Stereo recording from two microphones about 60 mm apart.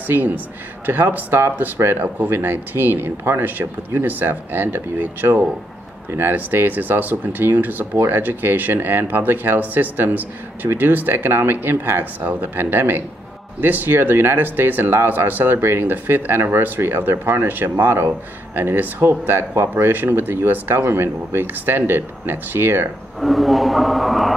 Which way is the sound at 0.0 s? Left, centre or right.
Right.